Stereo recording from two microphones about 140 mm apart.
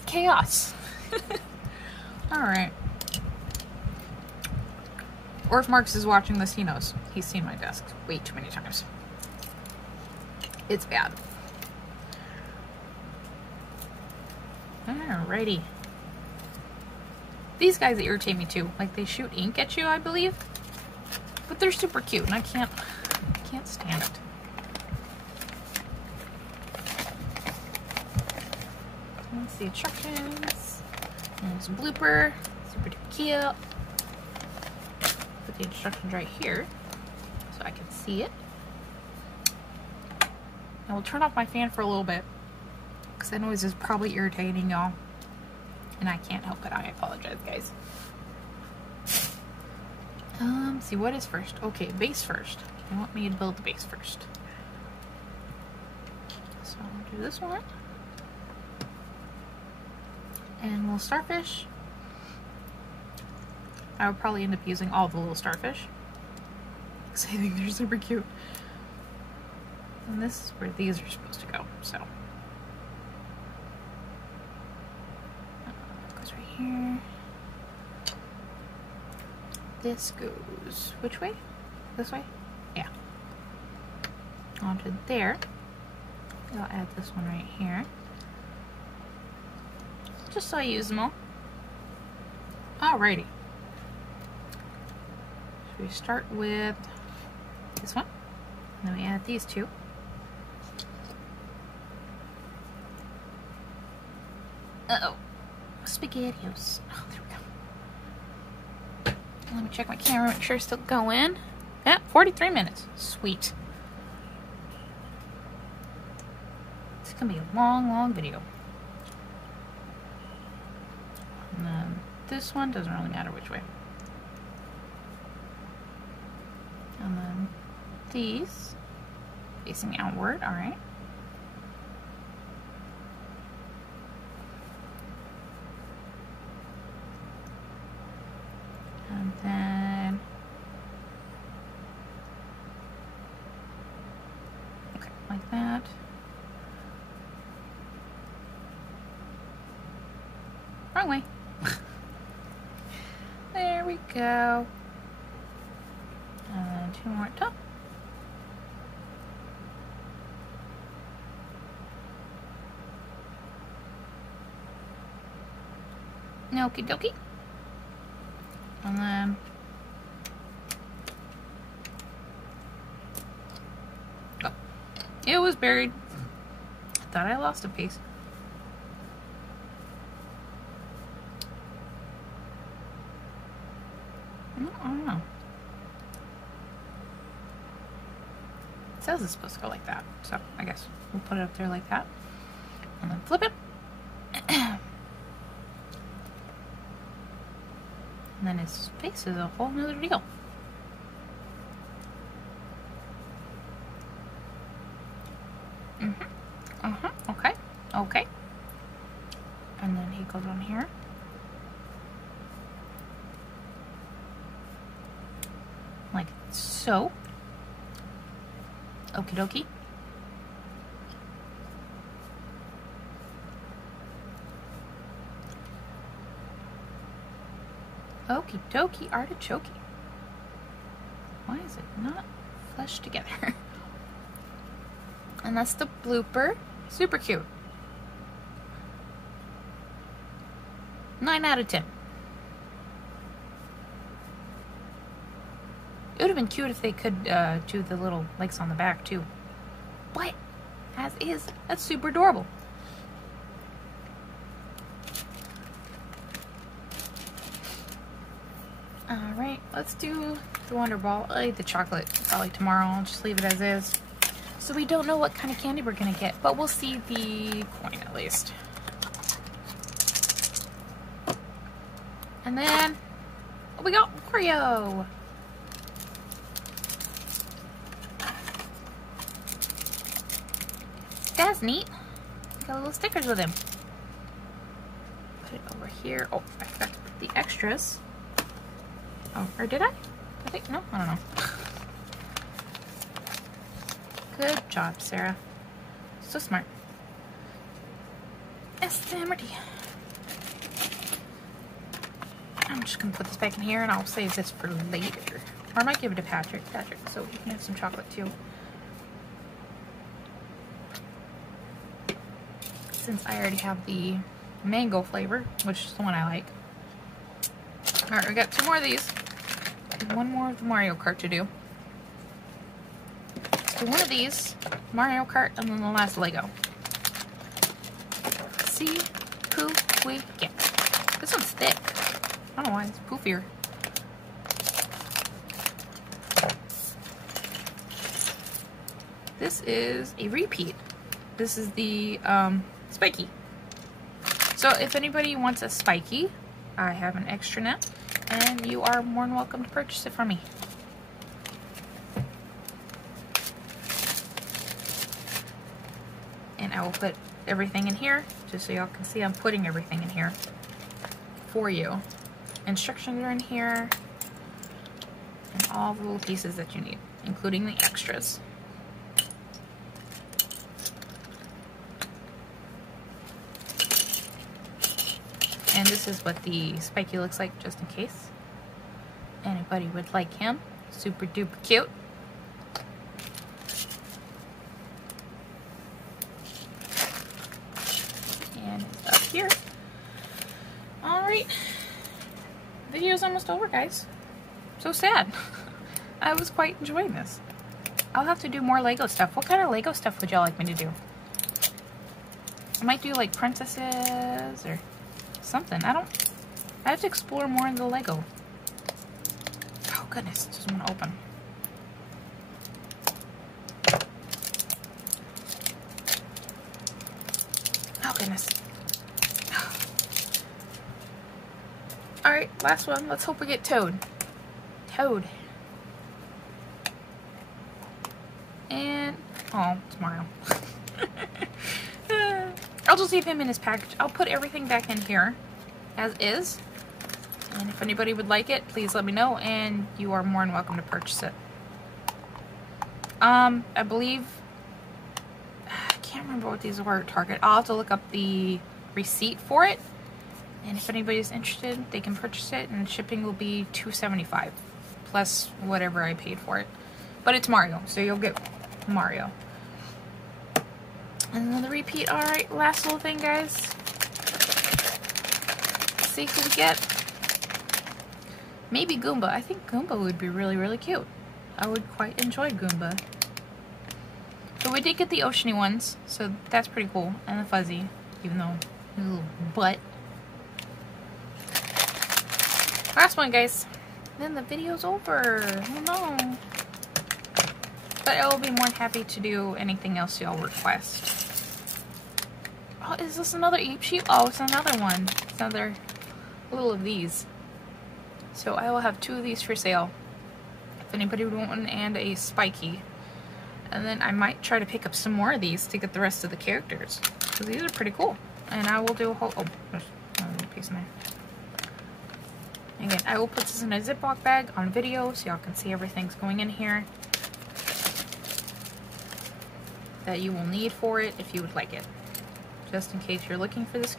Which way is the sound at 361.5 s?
5° right (ahead or behind).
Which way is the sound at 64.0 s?
5° right (ahead or behind).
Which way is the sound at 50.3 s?
Centre (ahead or behind).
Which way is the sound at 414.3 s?
5° right (ahead or behind).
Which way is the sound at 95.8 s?
Centre (ahead or behind).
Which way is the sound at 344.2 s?
20° right (ahead or behind).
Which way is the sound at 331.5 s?
Centre (ahead or behind).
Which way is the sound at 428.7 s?
Centre (ahead or behind).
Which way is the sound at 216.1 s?
Centre (ahead or behind).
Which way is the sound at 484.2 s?
Centre (ahead or behind).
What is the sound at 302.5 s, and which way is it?
Speech, centre (ahead or behind).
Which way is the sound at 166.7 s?
Centre (ahead or behind).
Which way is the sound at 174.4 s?
5° right (ahead or behind).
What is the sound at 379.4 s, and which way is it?
Speech, centre (ahead or behind).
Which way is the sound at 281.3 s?
Centre (ahead or behind).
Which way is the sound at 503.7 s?
Centre (ahead or behind).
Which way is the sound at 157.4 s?
Centre (ahead or behind).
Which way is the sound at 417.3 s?
10° right (ahead or behind).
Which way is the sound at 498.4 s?
Centre (ahead or behind).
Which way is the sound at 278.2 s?
5° right (ahead or behind).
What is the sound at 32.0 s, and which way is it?
Speech, centre (ahead or behind).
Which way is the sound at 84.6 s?
5° right (ahead or behind).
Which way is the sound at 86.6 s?
5° right (ahead or behind).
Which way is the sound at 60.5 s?
5° right (ahead or behind).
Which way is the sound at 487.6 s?
15° right (ahead or behind).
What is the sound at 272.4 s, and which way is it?
Speech, 5° right (ahead or behind).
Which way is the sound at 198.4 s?
Centre (ahead or behind).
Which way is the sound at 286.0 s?
5° right (ahead or behind).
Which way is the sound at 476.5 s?
Centre (ahead or behind).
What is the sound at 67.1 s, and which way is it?
Speech, centre (ahead or behind).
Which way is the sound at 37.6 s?
Centre (ahead or behind).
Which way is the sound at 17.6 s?
Centre (ahead or behind).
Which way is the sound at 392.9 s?
40° left (ahead or behind).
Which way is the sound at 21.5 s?
Centre (ahead or behind).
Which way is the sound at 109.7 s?
Centre (ahead or behind).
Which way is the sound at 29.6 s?
Centre (ahead or behind).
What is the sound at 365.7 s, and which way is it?
Speech, 5° right (ahead or behind).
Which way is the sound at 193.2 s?
Centre (ahead or behind).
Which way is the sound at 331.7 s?
10° right (ahead or behind).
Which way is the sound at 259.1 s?
10° left (ahead or behind).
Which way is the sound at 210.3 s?
5° right (ahead or behind).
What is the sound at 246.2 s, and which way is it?
Speech, centre (ahead or behind).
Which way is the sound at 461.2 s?
Centre (ahead or behind).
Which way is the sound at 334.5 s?
5° right (ahead or behind).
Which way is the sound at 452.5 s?
Centre (ahead or behind).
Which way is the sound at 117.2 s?
Centre (ahead or behind).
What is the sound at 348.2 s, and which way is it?
Shuffling cards, 10° right (ahead or behind).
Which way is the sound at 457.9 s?
10° right (ahead or behind).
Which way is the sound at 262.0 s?
Centre (ahead or behind).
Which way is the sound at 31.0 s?
Centre (ahead or behind).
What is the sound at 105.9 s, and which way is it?
Speech, centre (ahead or behind).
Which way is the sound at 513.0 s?
5° left (ahead or behind).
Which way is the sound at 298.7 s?
Centre (ahead or behind).